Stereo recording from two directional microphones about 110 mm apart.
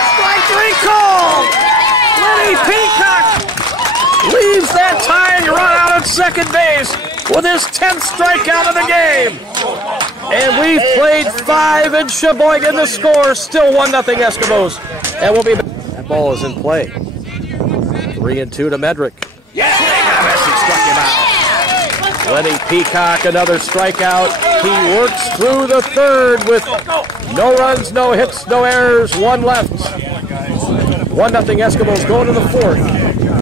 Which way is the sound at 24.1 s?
40° right (ahead or behind).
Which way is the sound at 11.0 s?
Centre (ahead or behind).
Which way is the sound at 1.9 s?
35° left (ahead or behind).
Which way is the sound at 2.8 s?
35° right (ahead or behind).